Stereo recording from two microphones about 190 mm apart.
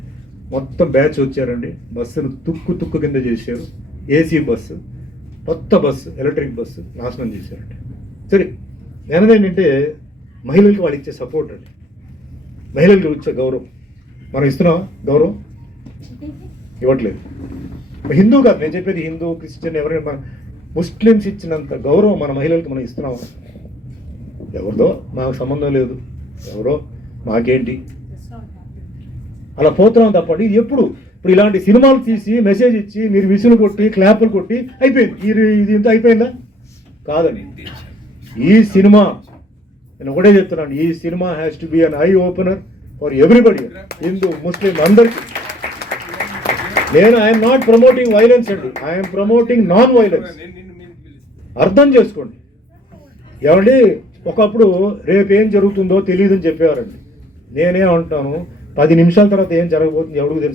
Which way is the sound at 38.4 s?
50° left (ahead or behind).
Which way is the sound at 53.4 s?
50° left (ahead or behind).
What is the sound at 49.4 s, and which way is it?
A man's voice, 50° left (ahead or behind).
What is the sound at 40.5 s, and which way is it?
A man's voice, 50° left (ahead or behind).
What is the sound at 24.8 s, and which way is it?
A man's voice, 55° left (ahead or behind).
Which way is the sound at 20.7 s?
55° left (ahead or behind).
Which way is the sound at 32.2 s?
50° left (ahead or behind).